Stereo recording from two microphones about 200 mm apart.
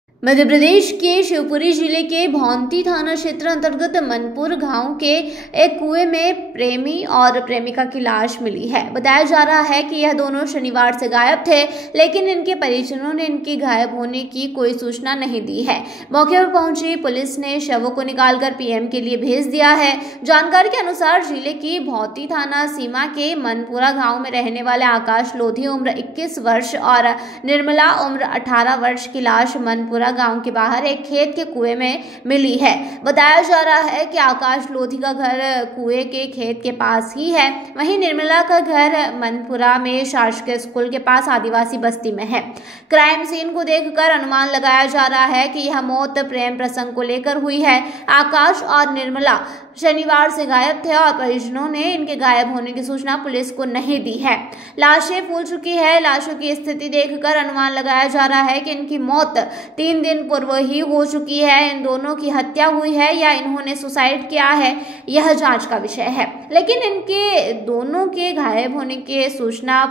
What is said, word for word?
मध्य प्रदेश के शिवपुरी जिले के भौंती थाना क्षेत्र अंतर्गत मनपुर गांव के एक कुएं में प्रेमी और प्रेमिका की लाश मिली है। बताया जा रहा है कि यह दोनों शनिवार से गायब थे, लेकिन इनके परिजनों ने इनके गायब होने की कोई सूचना नहीं दी है। मौके पर पहुंची पुलिस ने शवों को निकालकर पीएम के लिए भेज दिया है। जानकारी के अनुसार जिले की भौंती थाना सीमा के मनपुरा गाँव में रहने वाले आकाश लोधी उम्र इक्कीस वर्ष और निर्मला उम्र अठारह वर्ष की लाश मनपुरा गांव के बाहर एक खेत के कुएं में मिली है। बताया जा रहा है कि आकाश लोधी का घर कुएं के खेत के पास ही है, वहीं निर्मला का घर मनपुरा में शासकीय स्कूल के पास आदिवासी बस्ती में है। क्राइम सीन को देखकर अनुमान लगाया जा रहा है कि यह मौत प्रेम प्रसंग को लेकर हुई है। आकाश और निर्मला शनिवार से गायब थे और परिजनों ने इनके गायब होने की सूचना पुलिस को नहीं दी है। लाशें फूल चुकी है। लाशों की स्थिति देखकर अनुमान लगाया जा रहा है कि इनकी मौत तीन दिन पूर्व ही हो चुकी है। इन दोनों की हत्या हुई है या इन्होंने सुसाइड किया है, यह जांच का विषय है, लेकिन इनके दोनों के गायब होने की सूचना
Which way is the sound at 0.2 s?
Centre (ahead or behind).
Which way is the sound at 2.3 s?
20° left (ahead or behind).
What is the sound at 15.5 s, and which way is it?
A woman's voice, 5° right (ahead or behind).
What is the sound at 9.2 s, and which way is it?
A woman's voice, 15° left (ahead or behind).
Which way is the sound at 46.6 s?
5° right (ahead or behind).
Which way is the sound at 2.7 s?
Centre (ahead or behind).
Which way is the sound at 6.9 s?
15° left (ahead or behind).